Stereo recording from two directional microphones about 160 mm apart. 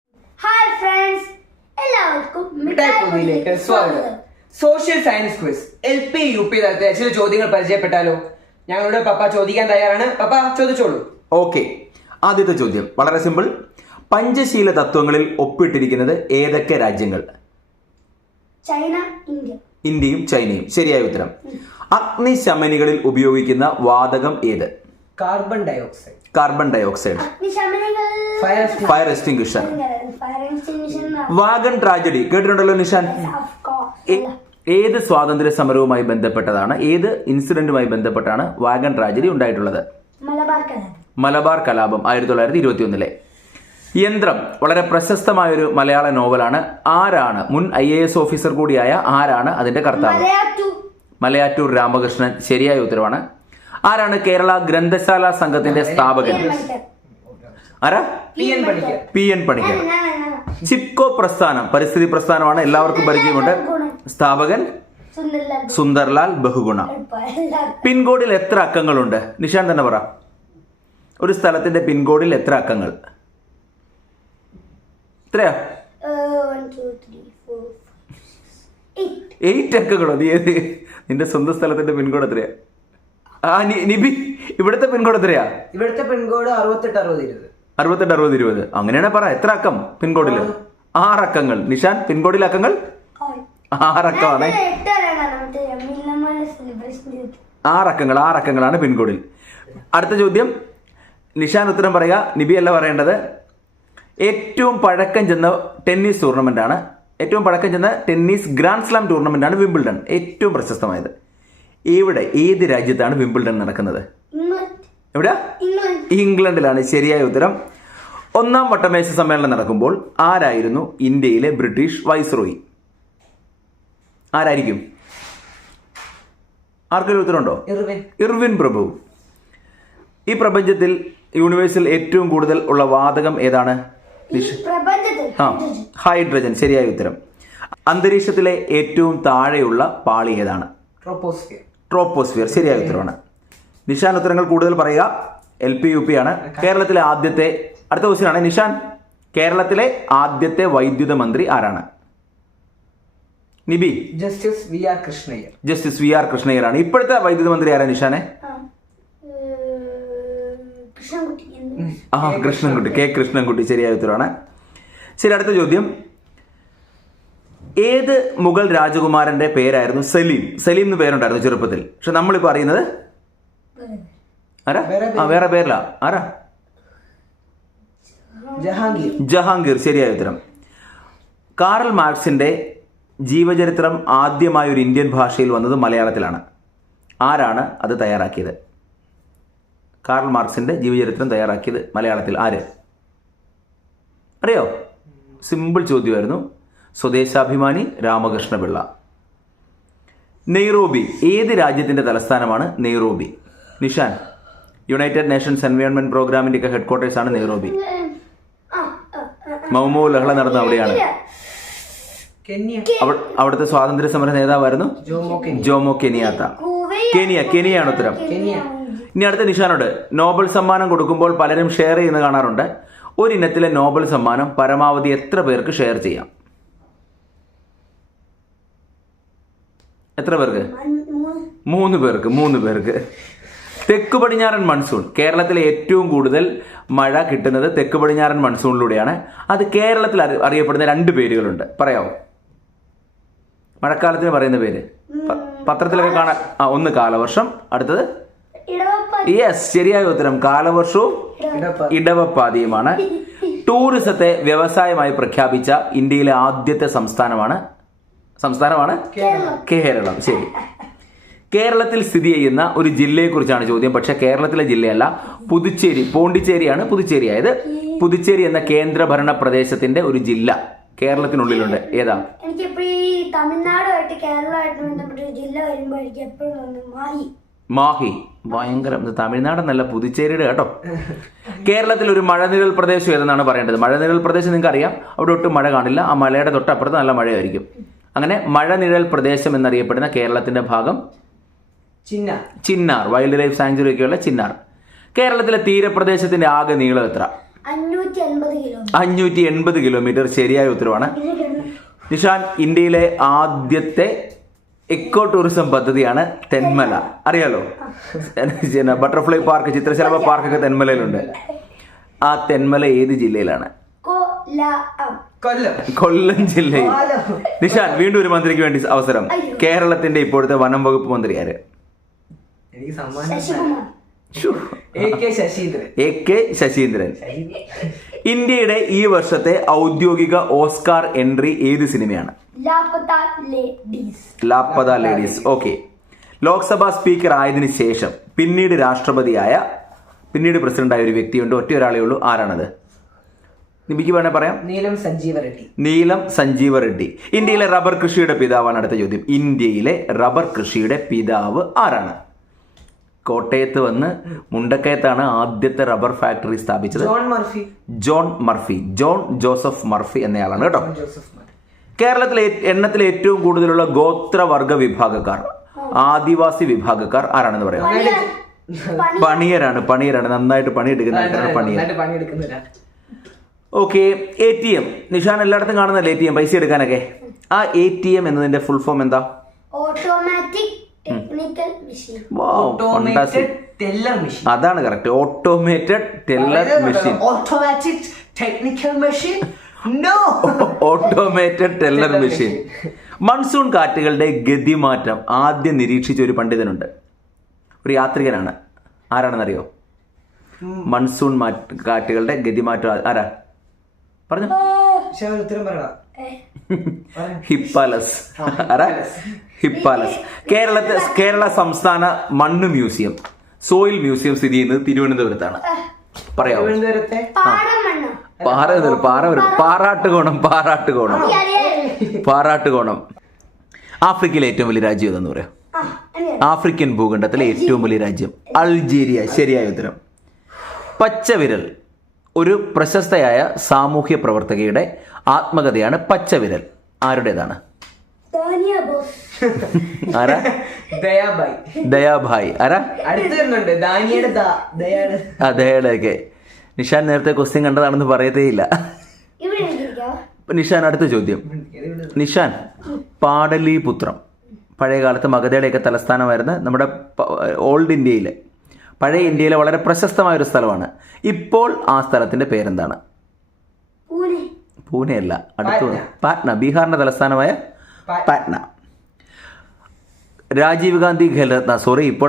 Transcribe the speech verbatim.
Hi friends, എല്ലാവർക്കും മിഠായി പൊതിയിലേക്ക് സ്വാഗതം. Social science quiz L P U P തലത്തിലെ ചില ചോദ്യങ്ങൾ പരിചയപ്പെട്ടാലോ? ഞങ്ങളുടെ പപ്പ ചോദിക്കാൻ തയ്യാറാണ്. പപ്പ ചോദിച്ചോളൂ. ഓക്കെ, ആദ്യത്തെ ചോദ്യം വളരെ സിമ്പിൾ. പഞ്ചശീല തത്വങ്ങളിൽ ഒപ്പിട്ടിരിക്കുന്നത് ഏതൊക്കെ രാജ്യങ്ങൾ? China, India. ഇന്ത്യയും ചൈനയും. ശരിയായ ഉത്തരം. അഗ്നിശമനികളിൽ ഉപയോഗിക്കുന്ന വാതകം ഏത്? Carbon dioxide. Carbon dioxide. Fire extinguisher. Wagon tragedy കേട്ടിട്ടുണ്ടല്ലോ നിഷാൻ? ഏത് സ്വാതന്ത്ര്യ സമരവുമായി ബന്ധപ്പെട്ടതാണ്? ഏത് ഇൻസിഡന്റുമായി ബന്ധപ്പെട്ടാണ് വാഗൺ ട്രാജഡി ഉണ്ടായിട്ടുള്ളത്? മലബാർ കലാപം ആയിരത്തി തൊള്ളായിരത്തി ഇരുപത്തി ഒന്നിലെ. യന്ത്രം വളരെ പ്രശസ്തമായൊരു മലയാള നോവലാണ്. ആരാണ് മുൻ ഐ എ എസ് ഓഫീസർ കൂടിയായ ആരാണ് അതിന്റെ കർത്താവ്? മലയാറ്റൂർ രാമകൃഷ്ണൻ. ശരിയായ ഉത്തരവാണ്. ആരാണ് കേരള ഗ്രന്ഥശാല സംഘത്തിന്റെ സ്ഥാപകൻ? ആരാ? P N Panicker. P N Panicker. Chipko പ്രസ്ഥാനം പരിസ്ഥിതി പ്രസ്ഥാനമാണ്, എല്ലാവർക്കും പരിചയമുണ്ട്. സ്ഥാപകൻ സുന്ദർലാൽ ബഹുഗുണ. പിൻകോഡിൽ എത്ര അക്കങ്ങളുണ്ട്? നിഷാൻ തന്നെ പറ. ഒരു സ്ഥലത്തിന്റെ പിൻകോഡിൽ എത്ര അക്കങ്ങൾ? എത്രയാ? എയ്റ്റ് അക്കങ്ങളോ? നീ ഏത് നിന്റെ സ്വന്തം സ്ഥലത്തിന്റെ പിൻകോഡ് എത്രയാ? ആ നിബി, ഇവിടുത്തെ പിൻകോഡ് എത്രയാ? ഇവിടുത്തെ പിൻകോഡ് അറുപത്തെട്ട് അറുപത് ഇരുപത്. അറുപത്തെട്ട് അറുപത് ഇരുപത്. അങ്ങനെയാണെ പറ, എത്ര അക്കം പിൻകോഡില്? ആറക്കങ്ങൾ. നിഷാൻ, പിൻകോഡിലെ അക്കങ്ങൾ ആറക്കമാണ്. ആറക്കങ്ങൾ ആറക്കങ്ങളാണ് പിൻകോഡിൽ. അടുത്ത ചോദ്യം, നിഷാൻ ഉത്തരം പറയുക, നിബി അല്ല പറയേണ്ടത്. ഏറ്റവും പഴക്കം ചെന്ന ടെന്നീസ് ടൂർണമെന്റ് ആണ് ഏറ്റവും പഴക്കം ചെന്ന ടെന്നീസ് ഗ്രാൻഡ് സ്ലാം ടൂർണമെന്റ് ആണ് വിംബിൾഡൺ, ഏറ്റവും പ്രശസ്തമായത്. ഇവിടെ ഏത് രാജ്യത്താണ് വിംബിൾഡൺ നടക്കുന്നത്? എവിടെയാ? ഇംഗ്ലണ്ടിലാണ്. ശരിയായ ഉത്തരം. ഒന്നാം വട്ടമേശ സമ്മേളനം നടക്കുമ്പോൾ ആരായിരുന്നു ഇന്ത്യയിലെ ബ്രിട്ടീഷ് വൈസ്രോയി? ആരായിരിക്കും? ആർക്കൊരു ഉത്തരവുണ്ടോ? ഇർവിൻ പ്രഭു. ഈ പ്രപഞ്ചത്തിൽ യൂണിവേഴ്സിൽ ഏറ്റവും കൂടുതൽ ഉള്ള വാതകം ഏതാണ്? ആ, ഹൈഡ്രജൻ. ശരിയായ ഉത്തരം. അന്തരീക്ഷത്തിലെ ഏറ്റവും താഴെയുള്ള പാളി ഏതാണ്? ട്രോപ്പോസ്ഫിയർ. ട്രോപ്പോസ്ഫിയർ. ശരിയായ ഉത്തരവാണ്. നിഷാൻ ഉത്തരങ്ങൾ കൂടുതൽ പറയുക. എൽ പി യു പി ആണ്. കേരളത്തിലെ ആദ്യത്തെ അടുത്ത ക്വസ്റ്റ്യൻ ആണ്. നിഷാൻ, കേരളത്തിലെ ആദ്യത്തെ വൈദ്യുത മന്ത്രി ആരാണ്? Nibi? Justice V R Krishna Iyer. Justice V R Krishna Iyer ആണ്. ഇപ്പോഴത്തെ വൈദ്യുത മന്ത്രി ആരാ നിഷാനെ? ആ, കൃഷ്ണൻകുട്ടി. കെ കൃഷ്ണൻകുട്ടി. ശരിയായ ഉത്തരവാണ്. ശരി, അടുത്ത ചോദ്യം. ഏത് മുഗൾ രാജകുമാരന്റെ പേരായിരുന്നു സലീം? സലീം എന്ന് പേരുണ്ടായിരുന്നു ചെറുപ്പത്തിൽ, പക്ഷെ നമ്മളിപ്പോ അറിയുന്നത് ആരാ? ആ, വേറെ പേരില്ല. ആരാ? ജഹാംഗീർ. ജഹാംഗീർ. ശരിയായ ഉത്തരം. കാറൽ മാർക്സിന്റെ ജീവചരിത്രം ആദ്യമായ ഒരു ഇന്ത്യൻ ഭാഷയിൽ വന്നത് മലയാളത്തിലാണ്. ആരാണ് അത് തയ്യാറാക്കിയത്? കാറൽ മാർക്സിന്റെ ജീവചരിത്രം തയ്യാറാക്കിയത് മലയാളത്തിൽ ആര്? അറിയോ? സിമ്പിൾ ചോദ്യമായിരുന്നു. സ്വദേശാഭിമാനി രാമകൃഷ്ണപിള്ള. നെയ്റോബി ഏത് രാജ്യത്തിന്റെ തലസ്ഥാനമാണ്? Nairobi. Nishan? United Nations environment പ്രോഗ്രാമിന്റെ ഒക്കെ ഹെഡ്ക്വാർട്ടേഴ്സ് ആണ് നെയ്റോബി. മൗമോ ലഹള നടന്ന അവിടെയാണ്. അവിടുത്തെ സ്വാതന്ത്ര്യ സമര നേതാവായിരുന്നു ജോമോ കെനിയാത്ത. കെനിയ. കെനിയാണ് ഉത്തരം. ഇനി അടുത്ത നിഷാനോട്. നോബൽ സമ്മാനം കൊടുക്കുമ്പോൾ പലരും ഷെയർ ചെയ്യുന്ന കാണാറുണ്ട്. ഒരിനത്തിലെ നോബൽ സമ്മാനം പരമാവധി എത്ര പേർക്ക് ഷെയർ ചെയ്യാം? എത്ര പേർക്ക്? മൂന്ന് പേർക്ക്. മൂന്ന് പേർക്ക്. തെക്ക് പടിഞ്ഞാറൻ മൺസൂൺ. കേരളത്തിലെ ഏറ്റവും കൂടുതൽ മഴ കിട്ടുന്നത് തെക്ക് പടിഞ്ഞാറൻ മൺസൂണിലൂടെയാണ്. അത് കേരളത്തിൽ അറിയപ്പെടുന്ന രണ്ട് പേരുകളുണ്ട്, പറയാമോ? മഴക്കാലത്തിന് പറയുന്ന പേര് പത്രത്തിലൊക്കെ കാണാൻ. ആ ഒന്ന് കാലവർഷം, അടുത്തത് യെസ് ശരിയായ ഉത്തരം കാലവർഷവും ഇടവപ്പാതിയുമാണ്. ടൂറിസത്തെ വ്യവസായമായി പ്രഖ്യാപിച്ച ഇന്ത്യയിലെ ആദ്യത്തെ സംസ്ഥാനമാണ് സംസ്ഥാനമാണ് കേരളം. ശരി. കേരളത്തിൽ സ്ഥിതി ചെയ്യുന്ന ഒരു ജില്ലയെ കുറിച്ചാണ് ചോദ്യം. പക്ഷെ കേരളത്തിലെ ജില്ലയല്ല, പുതുച്ചേരി, പോണ്ടിച്ചേരിയാണ് പുതുച്ചേരി ആയത്. പുതുച്ചേരി എന്ന കേന്ദ്രഭരണ പ്രദേശത്തിന്റെ ഒരു ജില്ല കേരളത്തിനുള്ളിലുണ്ട്. ഏതാ? തമിഴ്നാടുമായിട്ട് കേരളമായിട്ട് ബന്ധപ്പെട്ട ജില്ല വരുമ്പോഴേക്കും എപ്പോഴും മാഹി. മാഹി ഭയങ്കര തമിഴ്നാടെന്നല്ല, പുതുച്ചേരിയുടെ കേട്ടോ. കേരളത്തിൽ ഒരു മഴനിഴൽ പ്രദേശം ഏതെന്നാണ് പറയേണ്ടത്. മഴനിഴൽ പ്രദേശം നിങ്ങൾക്ക് അറിയാം, അവിടെ ഒട്ടും മഴ കാണില്ല. ആ മലയുടെ തൊട്ടപ്പുറത്ത് നല്ല മഴയായിരിക്കും. അങ്ങനെ മഴനിഴൽ പ്രദേശം എന്നറിയപ്പെടുന്ന കേരളത്തിന്റെ ഭാഗം Chinnar. Chinnar wild life sanctuary ഒക്കെയുള്ള ചിന്നാർ. കേരളത്തിലെ തീരപ്രദേശത്തിന്റെ ആകെ നീളം എത്ര? അഞ്ഞൂറ്റി എൺപത് കിലോമീറ്റർ ശരിയായ ഉത്തരവാണ്. നിഷാൻ, ഇന്ത്യയിലെ ആദ്യത്തെ എക്കോ ടൂറിസം പദ്ധതിയാണ് തെന്മല. അറിയാലോ, ബട്ടർഫ്ലൈ പാർക്ക്, ചിത്രശലഭ പാർക്കൊക്കെ തെന്മലയിലുണ്ട്. ആ തെന്മല ഏത് ജില്ലയിലാണ്? കൊല്ലം ജില്ലയിൽ. നിഷാൻ, വീണ്ടും ഒരു മന്ത്രിക്ക് വേണ്ടി അവസരം. കേരളത്തിന്റെ ഇപ്പോഴത്തെ വനം വകുപ്പ് മന്ത്രി ആര്? A K Saseendran. ഇന്ത്യയുടെ ഈ വർഷത്തെ ഔദ്യോഗിക ഓസ്കാർ എൻട്രി ഏത് സിനിമയാണ്? ലാപ്പത ലേഡീസ്. ഓക്കെ. ലോക്സഭാ സ്പീക്കർ ആയതിനു ശേഷം പിന്നീട് രാഷ്ട്രപതിയായ പിന്നീട് പ്രസിഡന്റായ ഒരു വ്യക്തിയുണ്ട്. ഒറ്റ ഒരാളേ ഉള്ളൂ. ആരാണത്? നിമിക്ക് വേണേ പറയാം. നീലം സഞ്ജീവ റെഡ്ഡി. നീലം സഞ്ജീവ റെഡ്ഡി. ഇന്ത്യയിലെ റബ്ബർ കൃഷിയുടെ പിതാവാണ് അടുത്ത ചോദ്യം. ഇന്ത്യയിലെ റബ്ബർ കൃഷിയുടെ പിതാവ് ആരാണ്? കോട്ടയത്ത് വന്ന് മുണ്ടക്കയത്താണ് ആദ്യത്തെ റബ്ബർ ഫാക്ടറി സ്ഥാപിച്ചത്. John Murphy. John Murphy John Joseph Murphy എന്നയാളാണ് കേട്ടോ. കേരളത്തിലെ എണ്ണത്തിൽ ഏറ്റവും കൂടുതലുള്ള ഗോത്രവർഗ വിഭാഗക്കാർ, ആദിവാസി വിഭാഗക്കാർ ആരാണെന്ന് പറയാം? പണിയരാണ്. പണിയരാണ് നന്നായിട്ട് പണിയെടുക്കുന്ന ആൾക്കാരാണ് പണിയർ. Okay. A T M Nishan എല്ലായിടത്തും കാണുന്നല്ലേ? എ ടി എം പൈസ എടുക്കാനൊക്കെ. ആ എ ടി എം എന്നതിന്റെ ഫുൾ ഫോം എന്താ? Automatic technical machine. അതാണ് correct. Automated teller machine. Automatic technical machine. No, automated teller machine. Monsoon കാറ്റുകളുടെ ഗതിമാറ്റം ആദ്യം നിരീക്ഷിച്ച ഒരു പണ്ഡിതനുണ്ട്, ഒരു യാത്രികനാണ്. ആരാണെന്നറിയോ? മൺസൂൺ കാറ്റുകളുടെ ഗതിമാറ്റം ആരാ? പറഞ്ഞു. ഹിപ്പാലസ്. ആരാ? ഹിപ്പാലസ്. കേരളത്തെ കേരള സംസ്ഥാന മണ്ണ് മ്യൂസിയം, സോയിൽ മ്യൂസിയം സ്ഥിതി ചെയ്യുന്നത് തിരുവനന്തപുരത്താണ്. പറയാമോ? പാറ പാറ പാറാട്ടുകോണം. പാറാട്ടുകോണം പാറാട്ടുകോണം. ആഫ്രിക്കയിലെ ഏറ്റവും വലിയ രാജ്യം ഏതെന്ന് പറയാം? ആഫ്രിക്കൻ ഭൂഖണ്ഡത്തിലെ ഏറ്റവും വലിയ രാജ്യം അൾജീരിയ. ശരിയായ ഉത്തരം. പച്ചവിരൽ ഒരു പ്രശസ്തയായ സാമൂഹ്യ പ്രവർത്തകയുടെ ആത്മകഥയാണ് പച്ചവിരൽ. ആരുടേതാണ്? ആരാ? ദയാഭായ്. ദയാഭായ്. ആരാ? ദയയുടെയൊക്കെ. നിഷാൻ നേരത്തെ ക്വസ്റ്റ്യൻ കണ്ടതാണെന്ന് പറയത്തേ ഇല്ല. നിഷാൻ, അടുത്ത ചോദ്യം. നിഷാൻ, പാടലീപുത്രം പഴയകാലത്ത് മഗധയുടെയൊക്കെ തലസ്ഥാനമായിരുന്ന നമ്മുടെ ഓൾഡ് ഇന്ത്യയിലെ പഴയ ഇന്ത്യയിലെ വളരെ പ്രശസ്തമായ ഒരു സ്ഥലമാണ്. ഇപ്പോൾ ആ സ്ഥലത്തിന്റെ പേരെന്താണ്? പൂനെ അല്ല, അടുത്ത് പാറ്റ്ന. ബീഹാറിന്റെ തലസ്ഥാനമായ പാറ്റ്ന. രാജീവ് ഗാന്ധി ഖേൽരത്ന സോറി ഇപ്പോൾ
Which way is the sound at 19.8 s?
15° left (ahead or behind).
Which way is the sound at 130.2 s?
10° left (ahead or behind).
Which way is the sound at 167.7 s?
10° left (ahead or behind).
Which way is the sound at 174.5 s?
10° left (ahead or behind).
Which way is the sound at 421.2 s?
15° left (ahead or behind).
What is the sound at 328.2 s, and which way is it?
A man's voice, 10° left (ahead or behind).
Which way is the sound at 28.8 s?
20° left (ahead or behind).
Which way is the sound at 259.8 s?
15° left (ahead or behind).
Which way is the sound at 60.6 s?
15° left (ahead or behind).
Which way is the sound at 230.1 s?
10° left (ahead or behind).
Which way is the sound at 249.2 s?
10° left (ahead or behind).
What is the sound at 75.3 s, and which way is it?
Speech, 10° left (ahead or behind).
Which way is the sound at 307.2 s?
10° left (ahead or behind).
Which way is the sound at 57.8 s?
10° left (ahead or behind).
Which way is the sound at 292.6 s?
5° left (ahead or behind).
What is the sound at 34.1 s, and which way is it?
A man's voice, 15° left (ahead or behind).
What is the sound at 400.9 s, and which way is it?
Speech, 10° left (ahead or behind).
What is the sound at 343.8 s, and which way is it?
Speech, 10° left (ahead or behind).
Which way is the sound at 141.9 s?
15° left (ahead or behind).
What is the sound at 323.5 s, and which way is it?
A man's voice, 10° left (ahead or behind).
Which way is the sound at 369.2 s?
5° left (ahead or behind).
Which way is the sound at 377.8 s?
5° left (ahead or behind).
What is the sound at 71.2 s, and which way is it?
A man's voice, 15° left (ahead or behind).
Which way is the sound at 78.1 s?
10° left (ahead or behind).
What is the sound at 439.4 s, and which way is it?
A man's voice, 5° left (ahead or behind).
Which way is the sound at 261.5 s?
15° left (ahead or behind).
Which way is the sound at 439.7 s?
10° right (ahead or behind).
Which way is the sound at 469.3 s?
5° right (ahead or behind).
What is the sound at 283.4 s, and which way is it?
Speech, 10° left (ahead or behind).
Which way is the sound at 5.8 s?
Centre (ahead or behind).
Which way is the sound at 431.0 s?
5° right (ahead or behind).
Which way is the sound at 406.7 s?
10° left (ahead or behind).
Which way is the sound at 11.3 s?
20° left (ahead or behind).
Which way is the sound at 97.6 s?
15° left (ahead or behind).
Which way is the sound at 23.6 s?
20° left (ahead or behind).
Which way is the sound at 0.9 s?
10° left (ahead or behind).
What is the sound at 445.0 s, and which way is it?
Speech, 5° right (ahead or behind).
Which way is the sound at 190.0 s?
10° left (ahead or behind).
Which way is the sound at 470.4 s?
10° right (ahead or behind).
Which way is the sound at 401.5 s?
10° left (ahead or behind).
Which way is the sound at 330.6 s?
10° left (ahead or behind).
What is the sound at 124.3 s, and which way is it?
A man's voice, 10° left (ahead or behind).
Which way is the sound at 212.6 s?
10° left (ahead or behind).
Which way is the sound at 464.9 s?
10° right (ahead or behind).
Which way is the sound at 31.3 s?
25° left (ahead or behind).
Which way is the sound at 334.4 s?
10° left (ahead or behind).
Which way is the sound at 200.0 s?
10° left (ahead or behind).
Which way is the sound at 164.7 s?
15° left (ahead or behind).